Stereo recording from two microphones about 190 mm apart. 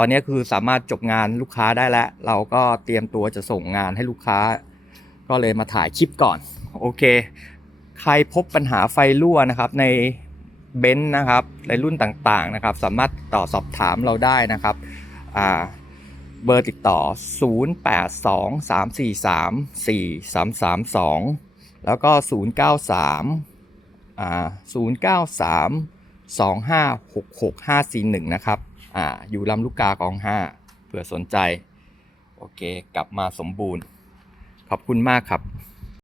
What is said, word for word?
ตอนนี้คือสามารถจบงานลูกค้าได้แล้วเราก็เตรียมตัวจะส่งงานให้ลูกค้าก็เลยมาถ่ายคลิปก่อนโอเคใครพบปัญหาไฟรั่วนะครับในเบนซ์นะครับในรุ่นต่างๆนะครับสามารถติดต่อสอบถามเราได้นะครับอ่าเบอร์ติดต่อศูนย์ แปด สอง สาม สี่ สาม สี่ สาม สาม สองแล้วก็ศูนย์ เก้า สามอ่าศูนย์ เก้า สาม สอง ห้า หก หก ห้า สี่ หนึ่งนะครับอ่าอยู่ลำลูกกาคลองห้าเผื่อสนใจโอเคกลับมาสมบูรณ์ขอบคุณมากครับ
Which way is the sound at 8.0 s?
15° left (ahead or behind).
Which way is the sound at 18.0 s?
10° left (ahead or behind).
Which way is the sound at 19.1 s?
Centre (ahead or behind).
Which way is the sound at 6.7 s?
5° left (ahead or behind).